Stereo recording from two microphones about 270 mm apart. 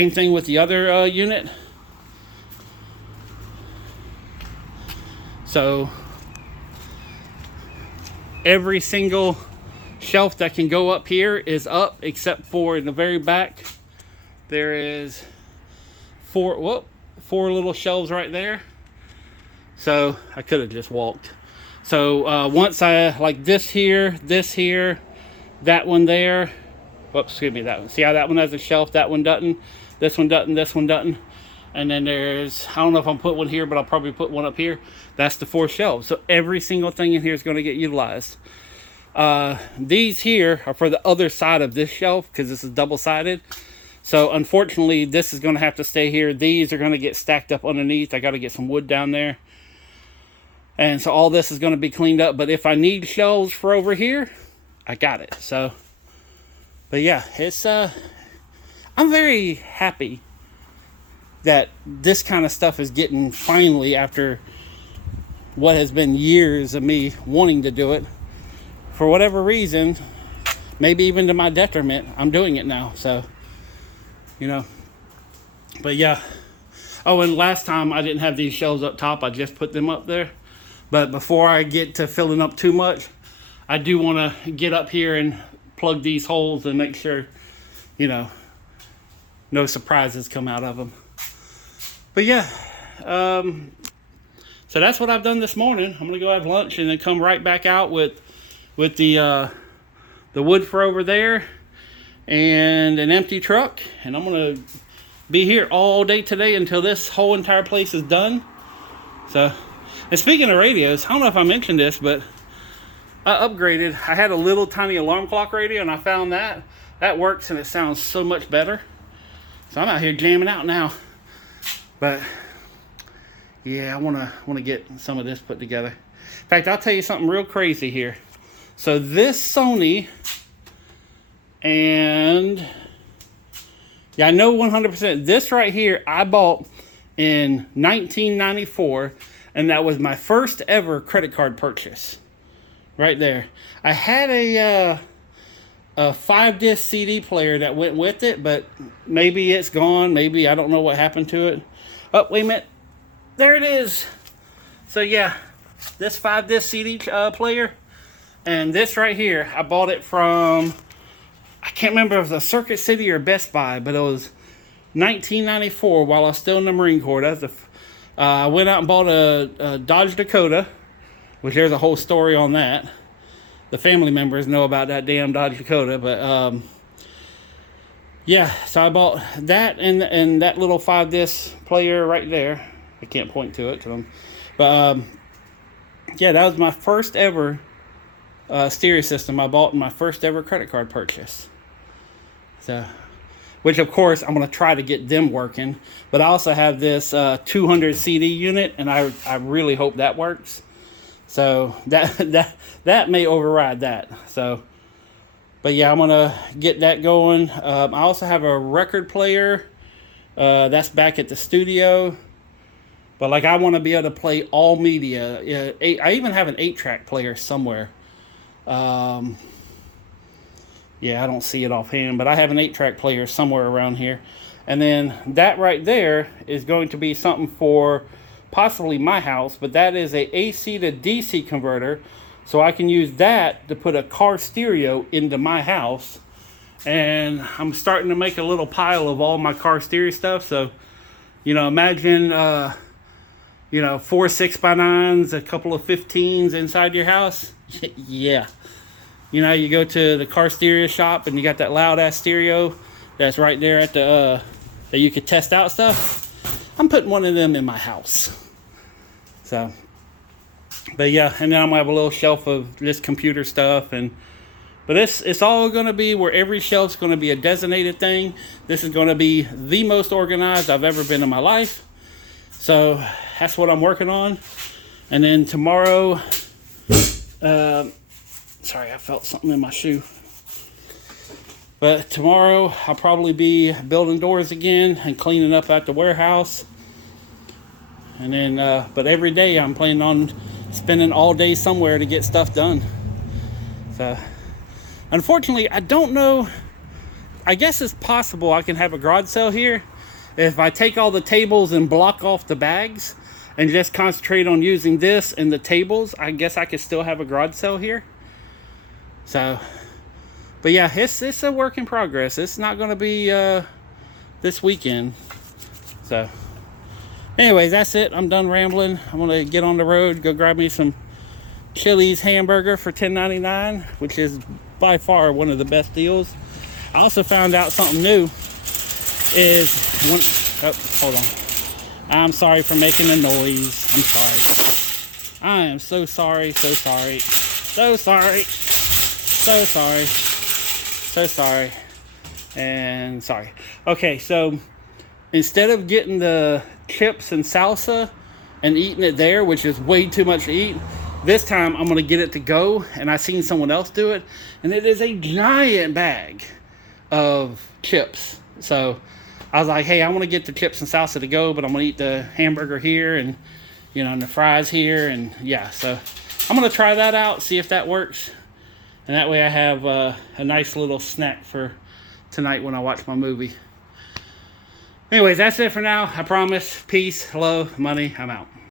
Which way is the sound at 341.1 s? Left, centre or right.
Centre.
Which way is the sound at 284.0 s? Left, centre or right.
Centre.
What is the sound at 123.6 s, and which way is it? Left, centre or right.
Speech, centre.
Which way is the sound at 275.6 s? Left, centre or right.
Centre.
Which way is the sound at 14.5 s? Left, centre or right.
Centre.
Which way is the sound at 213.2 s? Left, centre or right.
Centre.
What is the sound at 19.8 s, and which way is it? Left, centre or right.
Speech, centre.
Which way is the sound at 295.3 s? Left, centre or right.
Centre.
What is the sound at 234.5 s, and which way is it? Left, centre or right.
Speech, centre.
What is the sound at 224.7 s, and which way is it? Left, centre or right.
Speech, left.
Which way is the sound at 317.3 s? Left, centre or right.
Centre.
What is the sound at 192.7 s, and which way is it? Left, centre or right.
Speech, centre.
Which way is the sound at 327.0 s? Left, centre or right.
Left.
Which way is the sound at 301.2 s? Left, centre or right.
Left.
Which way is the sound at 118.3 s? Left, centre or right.
Centre.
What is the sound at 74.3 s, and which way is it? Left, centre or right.
Speech, centre.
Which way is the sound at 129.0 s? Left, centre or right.
Left.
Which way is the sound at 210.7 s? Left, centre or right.
Left.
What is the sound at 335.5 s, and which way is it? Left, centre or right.
Speech, left.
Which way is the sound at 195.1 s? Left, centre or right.
Centre.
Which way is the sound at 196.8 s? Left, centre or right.
Left.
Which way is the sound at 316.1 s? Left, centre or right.
Centre.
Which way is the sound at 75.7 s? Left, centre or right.
Centre.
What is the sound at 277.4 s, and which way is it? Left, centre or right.
Speech, left.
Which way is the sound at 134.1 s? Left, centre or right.
Left.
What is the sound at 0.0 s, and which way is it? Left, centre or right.
Speech, centre.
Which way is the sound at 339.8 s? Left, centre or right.
Left.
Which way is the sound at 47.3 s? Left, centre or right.
Centre.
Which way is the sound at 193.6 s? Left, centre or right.
Centre.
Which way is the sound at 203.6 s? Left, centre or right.
Centre.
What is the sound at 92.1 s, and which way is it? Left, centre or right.
Speech, centre.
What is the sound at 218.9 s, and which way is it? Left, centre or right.
Speech, left.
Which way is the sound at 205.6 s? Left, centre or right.
Centre.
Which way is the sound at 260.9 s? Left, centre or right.
Centre.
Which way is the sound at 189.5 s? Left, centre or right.
Centre.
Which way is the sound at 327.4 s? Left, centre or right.
Centre.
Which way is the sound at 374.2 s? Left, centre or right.
Centre.